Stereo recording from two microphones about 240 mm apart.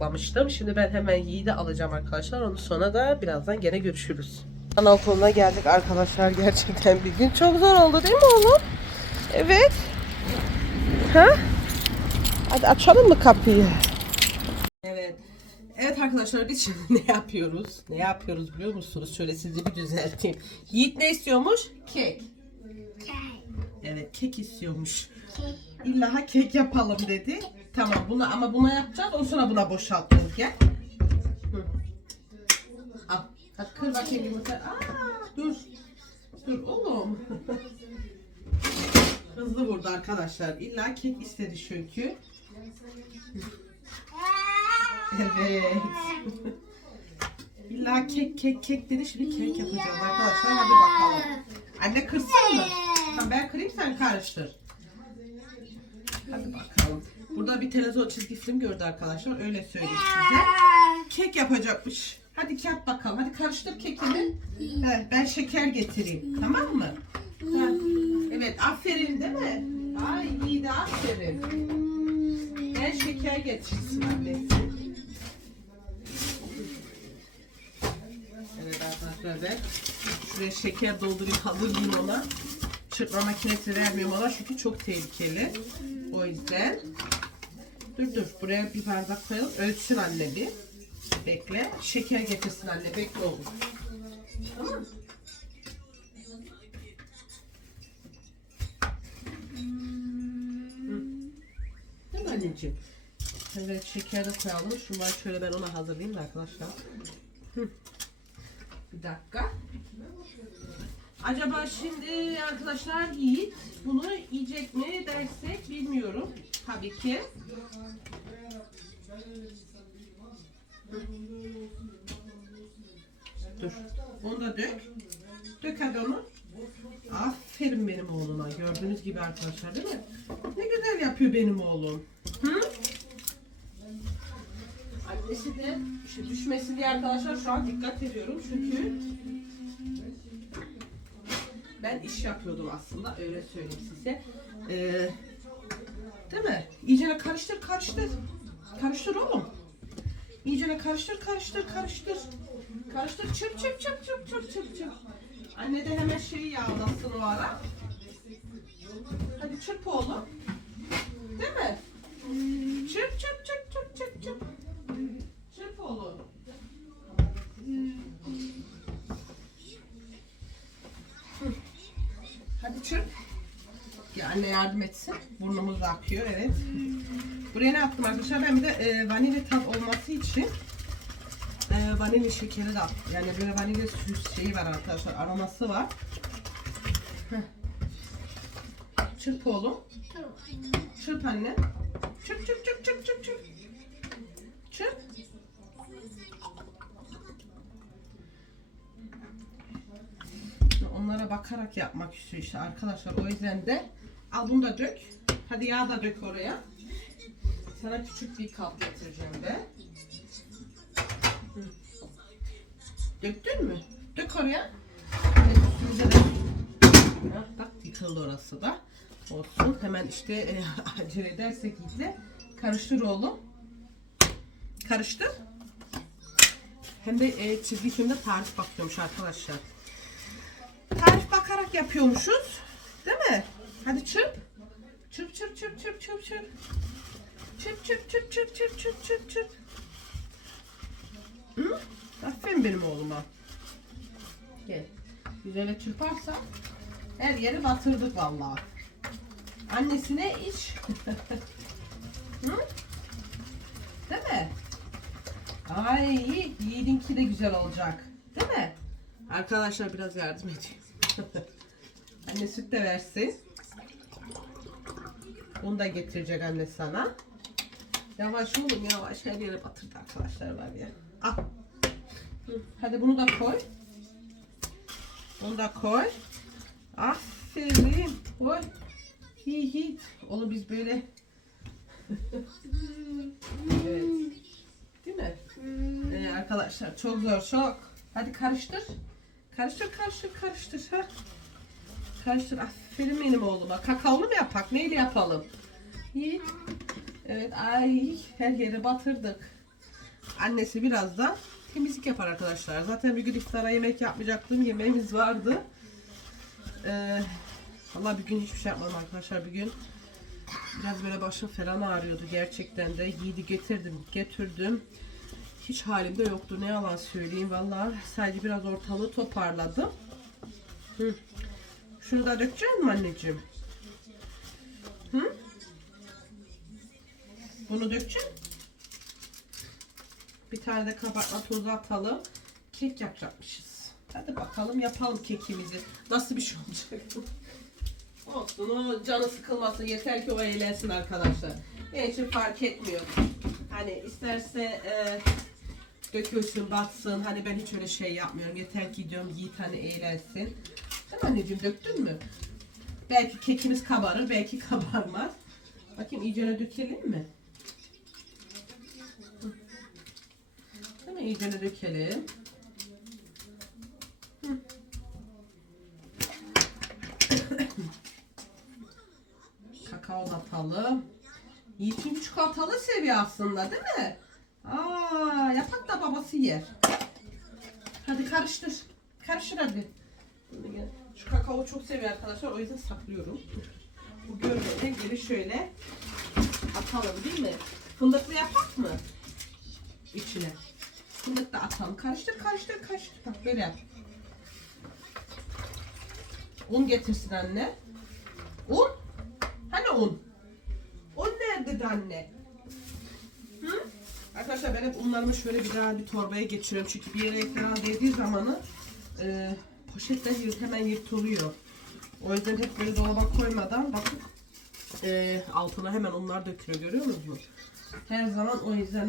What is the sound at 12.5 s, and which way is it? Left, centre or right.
Speech, centre.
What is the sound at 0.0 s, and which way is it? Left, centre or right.
Speech, centre.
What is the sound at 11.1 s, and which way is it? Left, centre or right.
Speech, centre.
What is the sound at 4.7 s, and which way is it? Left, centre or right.
Speech, centre.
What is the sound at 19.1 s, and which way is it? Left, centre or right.
Speech, centre.